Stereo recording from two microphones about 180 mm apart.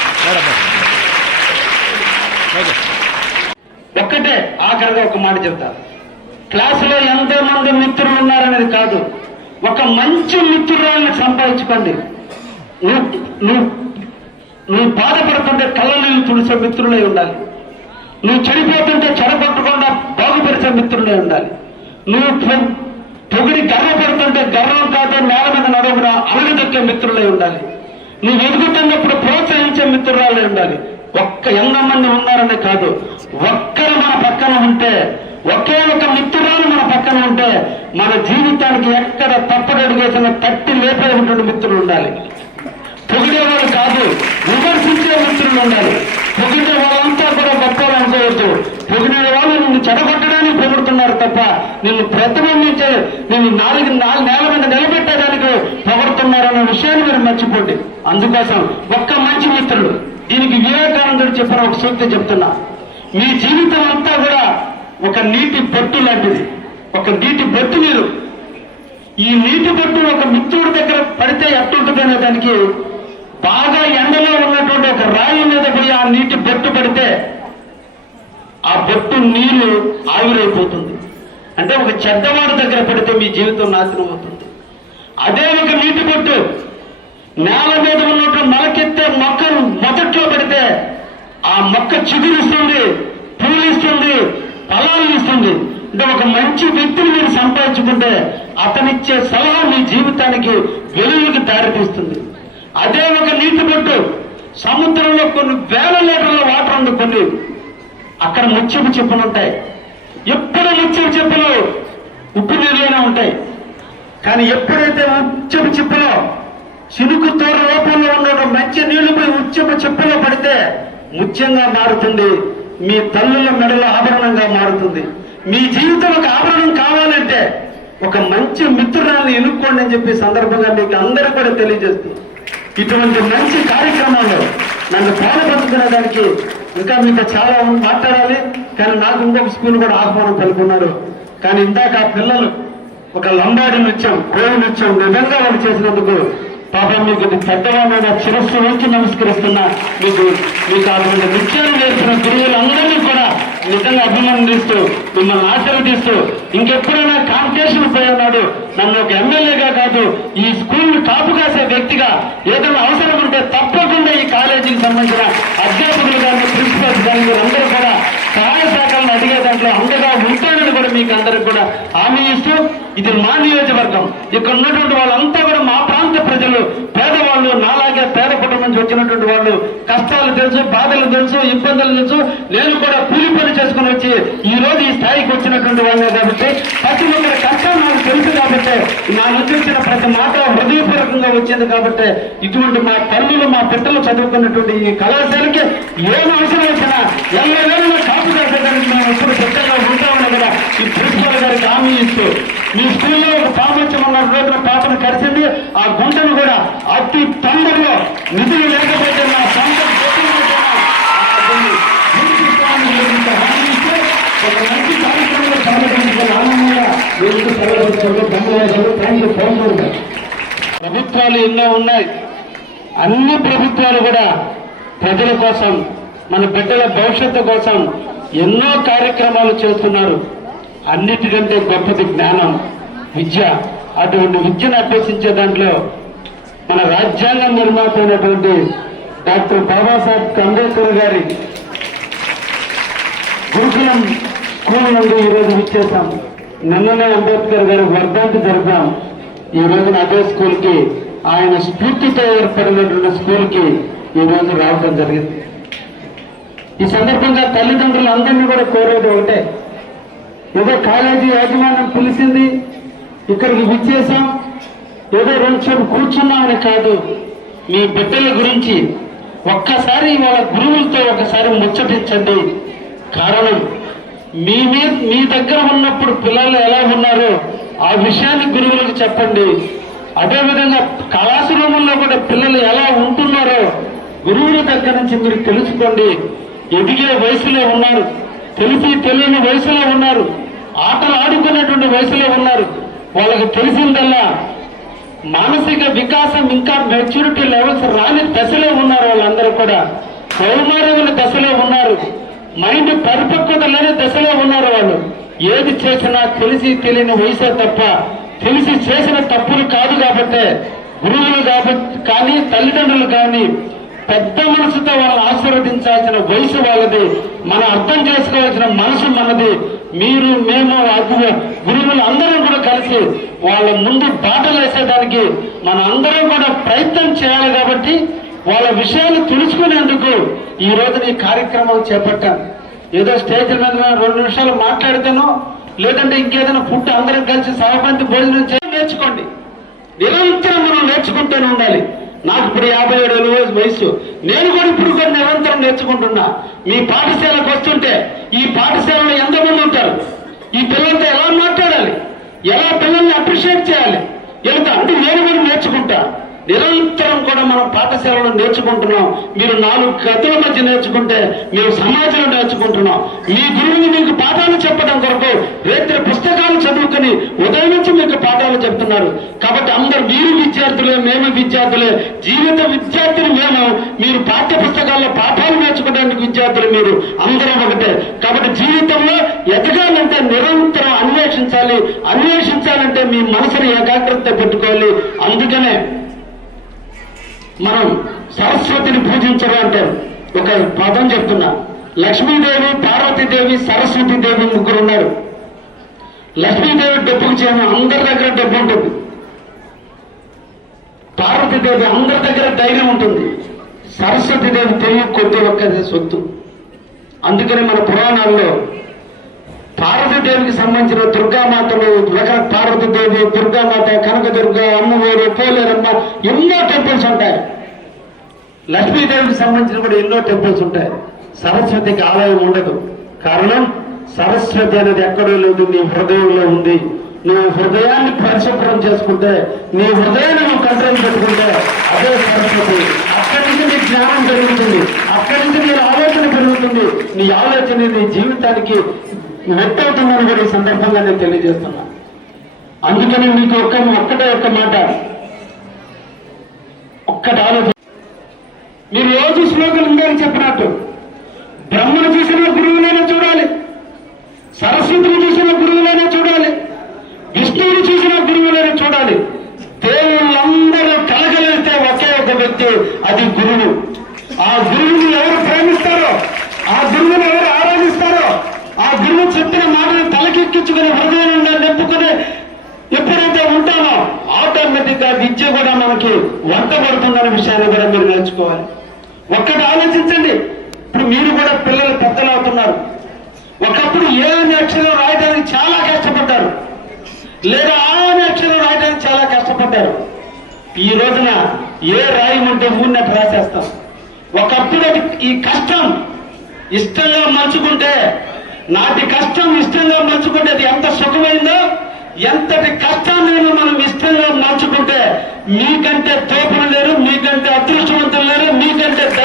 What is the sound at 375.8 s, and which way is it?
A man's voice, 65° left (ahead or behind).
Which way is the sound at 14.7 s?
60° left (ahead or behind).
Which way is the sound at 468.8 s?
55° left (ahead or behind).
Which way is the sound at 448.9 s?
55° left (ahead or behind).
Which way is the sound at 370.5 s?
65° left (ahead or behind).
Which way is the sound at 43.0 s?
60° left (ahead or behind).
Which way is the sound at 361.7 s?
70° left (ahead or behind).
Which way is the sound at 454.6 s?
60° left (ahead or behind).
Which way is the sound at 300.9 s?
55° left (ahead or behind).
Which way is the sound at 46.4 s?
65° left (ahead or behind).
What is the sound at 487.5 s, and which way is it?
Speech, 60° left (ahead or behind).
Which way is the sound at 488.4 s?
70° left (ahead or behind).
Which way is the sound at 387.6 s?
65° left (ahead or behind).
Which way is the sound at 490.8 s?
65° left (ahead or behind).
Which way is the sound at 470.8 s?
50° left (ahead or behind).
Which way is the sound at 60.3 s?
65° left (ahead or behind).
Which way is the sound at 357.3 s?
65° left (ahead or behind).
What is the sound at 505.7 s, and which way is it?
A man's voice, 55° left (ahead or behind).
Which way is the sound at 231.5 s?
60° left (ahead or behind).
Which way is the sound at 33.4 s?
65° left (ahead or behind).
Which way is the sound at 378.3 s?
70° left (ahead or behind).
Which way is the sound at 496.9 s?
65° left (ahead or behind).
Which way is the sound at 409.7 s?
70° left (ahead or behind).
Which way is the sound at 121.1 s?
55° left (ahead or behind).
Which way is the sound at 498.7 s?
55° left (ahead or behind).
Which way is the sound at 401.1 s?
65° left (ahead or behind).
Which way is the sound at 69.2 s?
60° left (ahead or behind).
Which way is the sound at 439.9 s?
55° left (ahead or behind).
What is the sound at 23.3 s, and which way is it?
A man's voice, 60° left (ahead or behind).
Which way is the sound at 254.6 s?
55° left (ahead or behind).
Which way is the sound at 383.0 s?
70° left (ahead or behind).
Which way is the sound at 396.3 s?
70° left (ahead or behind).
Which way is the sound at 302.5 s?
55° left (ahead or behind).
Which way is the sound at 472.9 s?
55° left (ahead or behind).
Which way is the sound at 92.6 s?
65° left (ahead or behind).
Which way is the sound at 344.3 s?
65° left (ahead or behind).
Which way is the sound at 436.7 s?
60° left (ahead or behind).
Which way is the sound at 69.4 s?
60° left (ahead or behind).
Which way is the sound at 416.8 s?
75° left (ahead or behind).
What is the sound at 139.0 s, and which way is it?
A man's voice, 55° left (ahead or behind).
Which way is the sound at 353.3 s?
65° left (ahead or behind).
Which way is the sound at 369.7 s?
65° left (ahead or behind).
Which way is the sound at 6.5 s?
65° left (ahead or behind).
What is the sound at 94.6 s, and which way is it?
A man's voice, 65° left (ahead or behind).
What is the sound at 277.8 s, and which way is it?
Speech, 55° left (ahead or behind).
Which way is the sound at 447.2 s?
60° left (ahead or behind).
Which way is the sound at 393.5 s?
70° left (ahead or behind).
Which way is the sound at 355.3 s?
65° left (ahead or behind).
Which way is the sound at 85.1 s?
65° left (ahead or behind).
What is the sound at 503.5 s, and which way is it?
A man's voice, 70° left (ahead or behind).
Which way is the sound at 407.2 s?
70° left (ahead or behind).